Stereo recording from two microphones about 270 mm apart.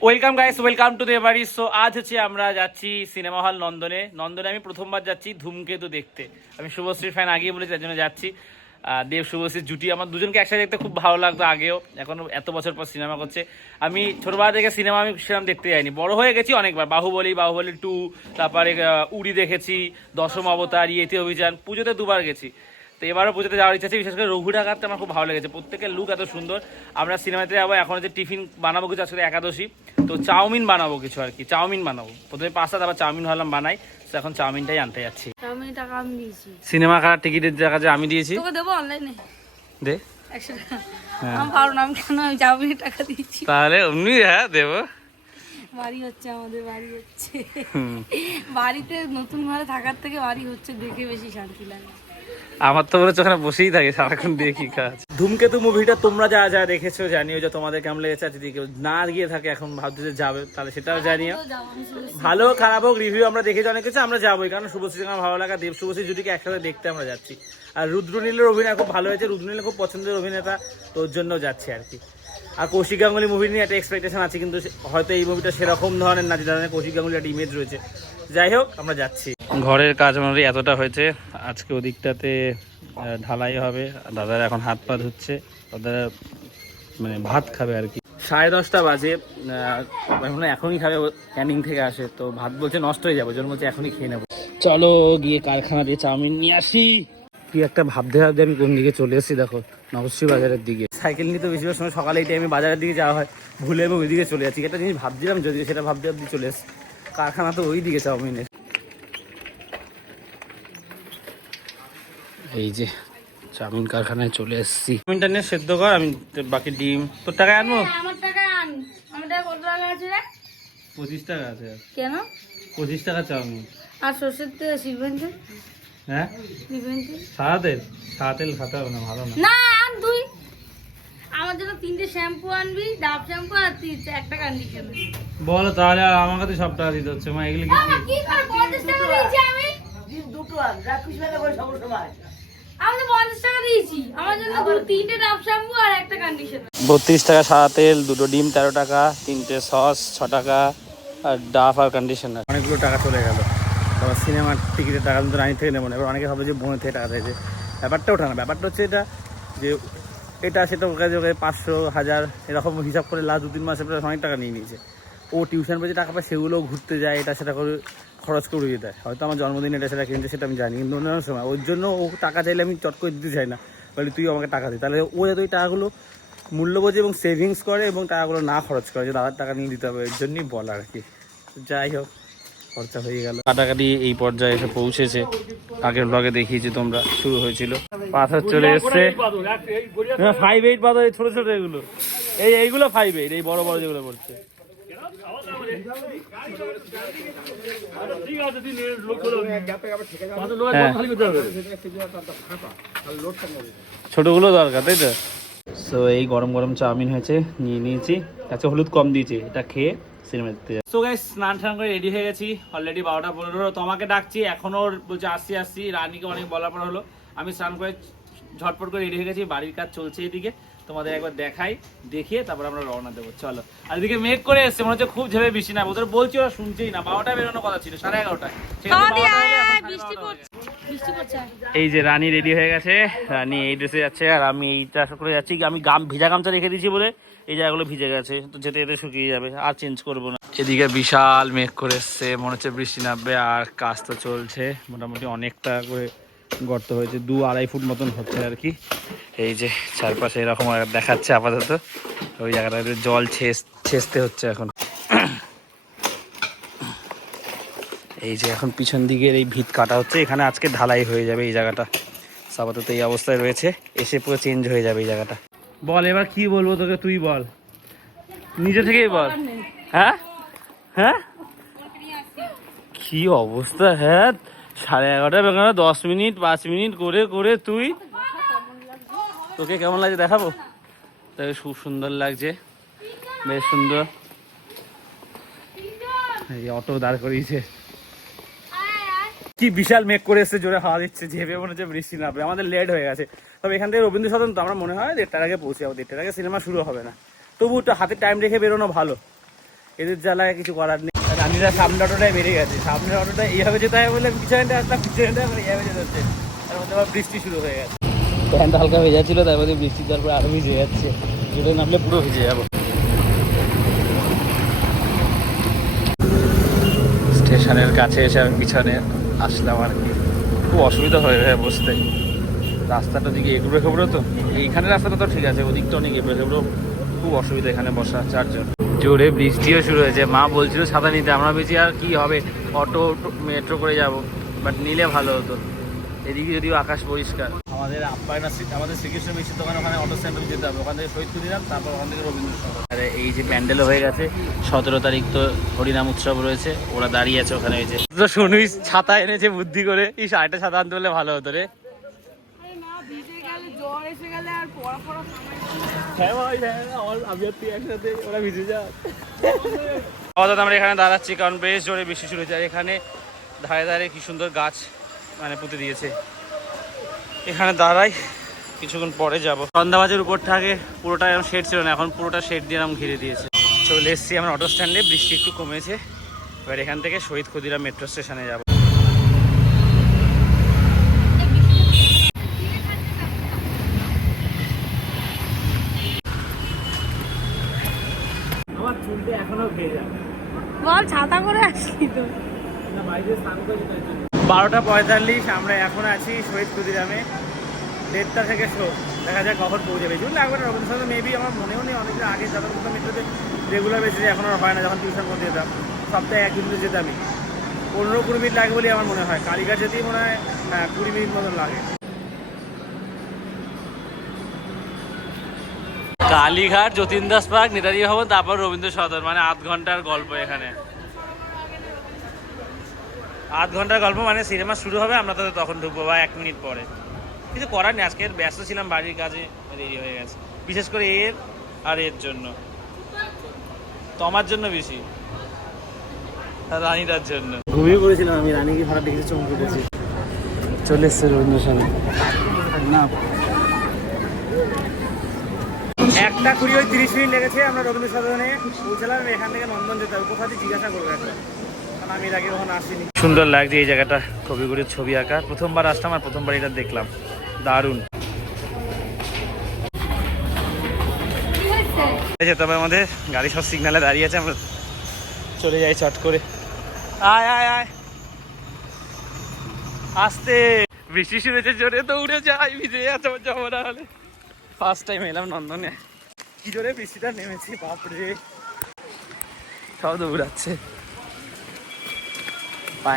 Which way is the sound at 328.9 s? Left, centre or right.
Centre.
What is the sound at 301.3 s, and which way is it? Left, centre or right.
Music, centre.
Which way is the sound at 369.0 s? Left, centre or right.
Centre.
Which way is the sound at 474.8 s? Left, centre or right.
Centre.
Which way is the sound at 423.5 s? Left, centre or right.
Centre.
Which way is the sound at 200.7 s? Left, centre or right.
Centre.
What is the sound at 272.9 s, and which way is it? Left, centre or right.
Speech, centre.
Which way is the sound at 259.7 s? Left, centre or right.
Centre.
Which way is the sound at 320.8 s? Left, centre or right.
Centre.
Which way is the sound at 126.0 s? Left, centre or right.
Centre.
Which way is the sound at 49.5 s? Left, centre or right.
Centre.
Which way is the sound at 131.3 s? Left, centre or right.
Centre.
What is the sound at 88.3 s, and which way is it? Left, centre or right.
Speech, centre.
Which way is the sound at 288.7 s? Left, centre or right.
Centre.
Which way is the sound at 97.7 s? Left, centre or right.
Centre.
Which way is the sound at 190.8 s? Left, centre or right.
Centre.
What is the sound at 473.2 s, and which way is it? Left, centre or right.
Speech, centre.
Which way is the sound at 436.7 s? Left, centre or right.
Centre.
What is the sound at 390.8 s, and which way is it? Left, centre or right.
Vehicle, centre.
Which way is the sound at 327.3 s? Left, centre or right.
Centre.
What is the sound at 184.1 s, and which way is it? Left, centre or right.
Speech, centre.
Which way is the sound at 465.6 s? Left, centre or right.
Centre.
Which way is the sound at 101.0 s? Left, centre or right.
Centre.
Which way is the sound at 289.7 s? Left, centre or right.
Centre.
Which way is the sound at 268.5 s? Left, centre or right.
Centre.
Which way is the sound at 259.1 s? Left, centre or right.
Right.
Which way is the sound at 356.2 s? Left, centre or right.
Right.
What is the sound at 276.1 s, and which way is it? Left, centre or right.
Speech, centre.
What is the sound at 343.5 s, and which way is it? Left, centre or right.
Speech, centre.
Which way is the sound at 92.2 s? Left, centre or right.
Centre.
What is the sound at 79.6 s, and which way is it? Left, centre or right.
Speech, centre.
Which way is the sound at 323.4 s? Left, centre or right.
Centre.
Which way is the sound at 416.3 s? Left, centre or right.
Centre.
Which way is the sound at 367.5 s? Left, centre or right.
Centre.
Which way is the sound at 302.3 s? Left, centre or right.
Centre.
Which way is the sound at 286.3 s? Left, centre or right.
Centre.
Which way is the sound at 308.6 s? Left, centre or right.
Centre.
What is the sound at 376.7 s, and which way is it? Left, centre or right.
Speech, centre.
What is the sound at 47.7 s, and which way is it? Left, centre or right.
Speech, centre.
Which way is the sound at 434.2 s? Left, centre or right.
Centre.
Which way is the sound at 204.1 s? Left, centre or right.
Centre.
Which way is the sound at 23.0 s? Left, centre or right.
Centre.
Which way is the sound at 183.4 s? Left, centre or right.
Centre.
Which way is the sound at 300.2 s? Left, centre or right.
Centre.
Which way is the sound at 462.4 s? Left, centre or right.
Centre.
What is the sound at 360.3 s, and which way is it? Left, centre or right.
A man's voice, centre.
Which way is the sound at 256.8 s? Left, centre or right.
Centre.